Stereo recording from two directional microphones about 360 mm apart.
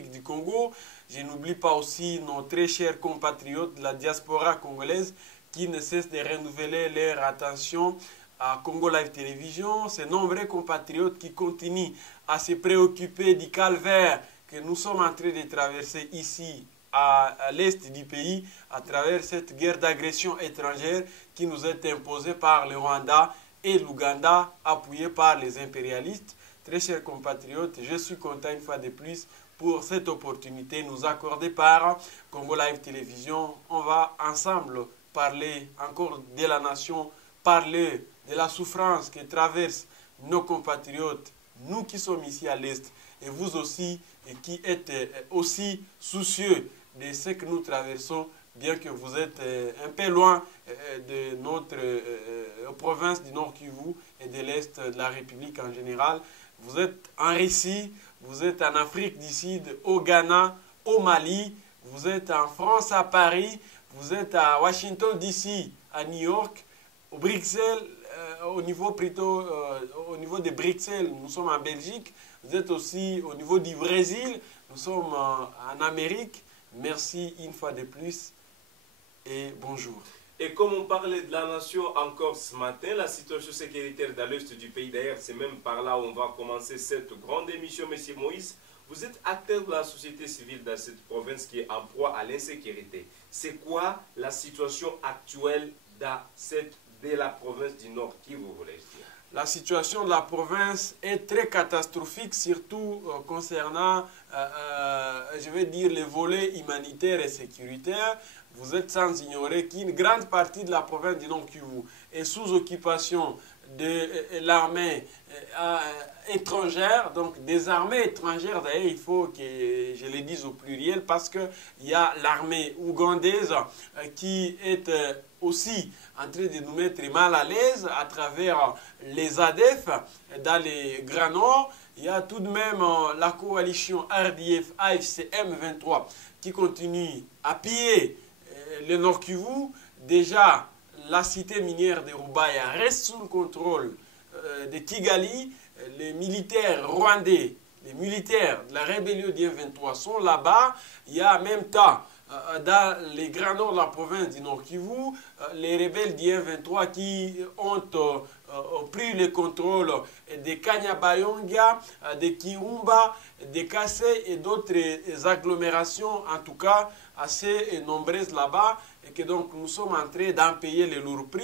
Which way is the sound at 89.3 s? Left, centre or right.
Centre.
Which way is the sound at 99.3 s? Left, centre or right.
Centre.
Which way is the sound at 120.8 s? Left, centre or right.
Centre.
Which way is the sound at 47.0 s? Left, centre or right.
Centre.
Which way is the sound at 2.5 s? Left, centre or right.
Centre.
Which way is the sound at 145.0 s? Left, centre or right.
Centre.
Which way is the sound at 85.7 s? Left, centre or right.
Centre.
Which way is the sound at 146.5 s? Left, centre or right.
Centre.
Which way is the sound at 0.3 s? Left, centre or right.
Right.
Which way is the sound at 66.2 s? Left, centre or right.
Centre.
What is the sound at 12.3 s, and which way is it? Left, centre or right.
Speech, centre.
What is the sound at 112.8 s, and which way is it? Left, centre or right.
A man's voice, centre.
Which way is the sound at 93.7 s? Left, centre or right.
Centre.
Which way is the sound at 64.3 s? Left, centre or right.
Centre.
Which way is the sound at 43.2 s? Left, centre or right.
Centre.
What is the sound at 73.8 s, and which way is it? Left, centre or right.
A man's voice, centre.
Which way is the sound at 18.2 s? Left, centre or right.
Centre.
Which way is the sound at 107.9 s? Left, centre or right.
Centre.